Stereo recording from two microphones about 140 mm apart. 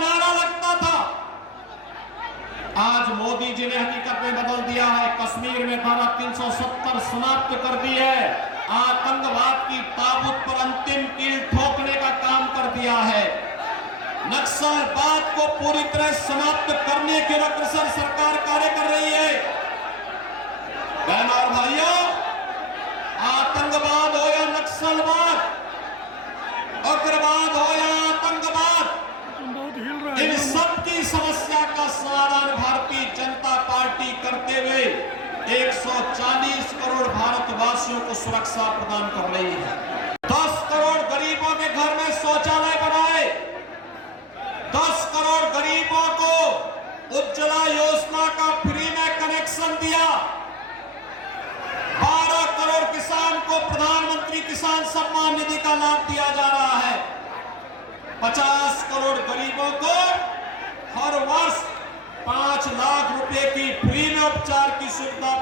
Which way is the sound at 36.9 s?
30° left (ahead or behind).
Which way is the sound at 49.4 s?
30° left (ahead or behind).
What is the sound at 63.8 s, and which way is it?
Music, 30° left (ahead or behind).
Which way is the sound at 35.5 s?
30° left (ahead or behind).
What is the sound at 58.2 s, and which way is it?
Music, 30° left (ahead or behind).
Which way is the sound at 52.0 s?
30° left (ahead or behind).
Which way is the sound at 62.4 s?
30° left (ahead or behind).